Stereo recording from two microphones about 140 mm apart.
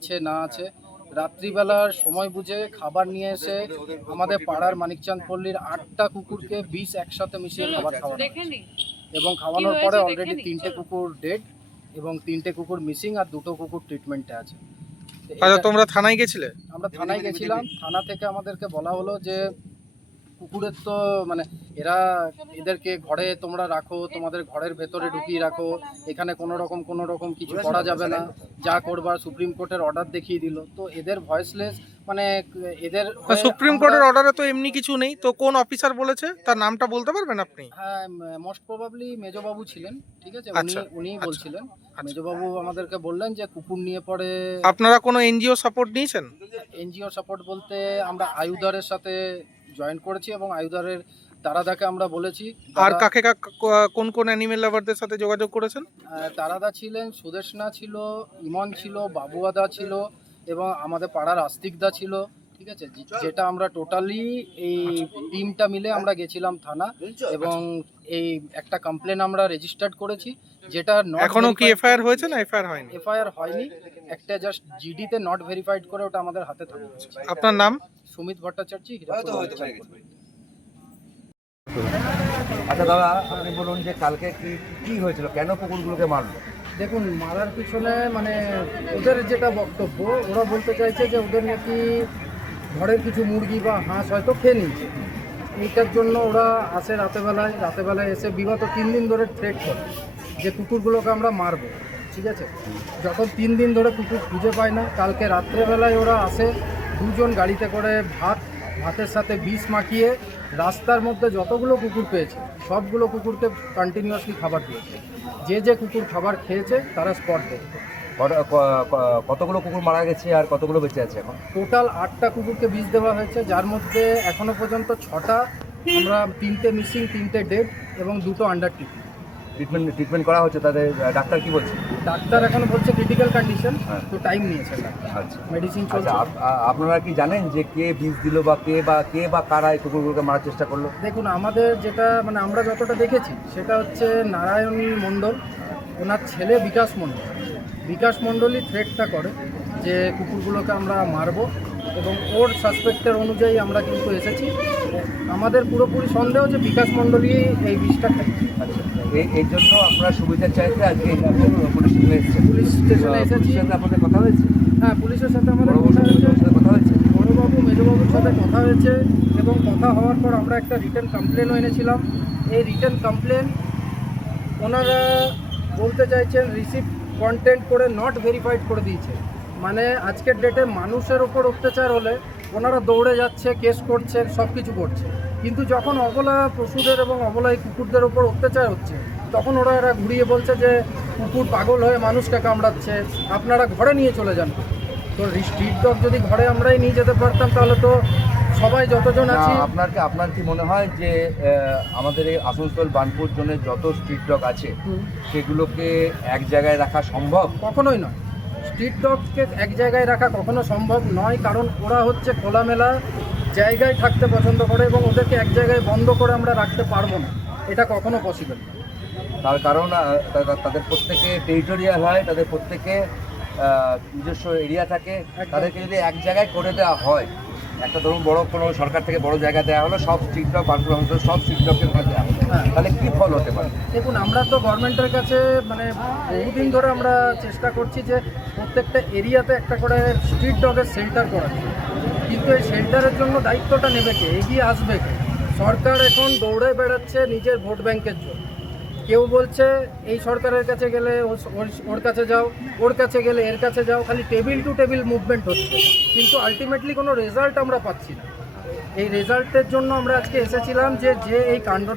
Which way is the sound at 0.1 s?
5° right (ahead or behind).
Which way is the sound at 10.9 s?
10° right (ahead or behind).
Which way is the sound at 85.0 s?
15° right (ahead or behind).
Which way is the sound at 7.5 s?
55° right (ahead or behind).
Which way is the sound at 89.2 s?
15° right (ahead or behind).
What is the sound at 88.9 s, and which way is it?
A man's voice, centre (ahead or behind).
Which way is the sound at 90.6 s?
20° right (ahead or behind).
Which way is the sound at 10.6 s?
45° right (ahead or behind).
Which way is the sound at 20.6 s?
5° right (ahead or behind).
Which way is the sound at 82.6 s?
10° right (ahead or behind).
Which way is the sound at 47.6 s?
5° right (ahead or behind).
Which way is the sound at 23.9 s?
5° right (ahead or behind).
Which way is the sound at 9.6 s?
55° right (ahead or behind).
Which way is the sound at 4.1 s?
5° right (ahead or behind).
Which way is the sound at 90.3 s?
5° left (ahead or behind).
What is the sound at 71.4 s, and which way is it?
Speech, 5° right (ahead or behind).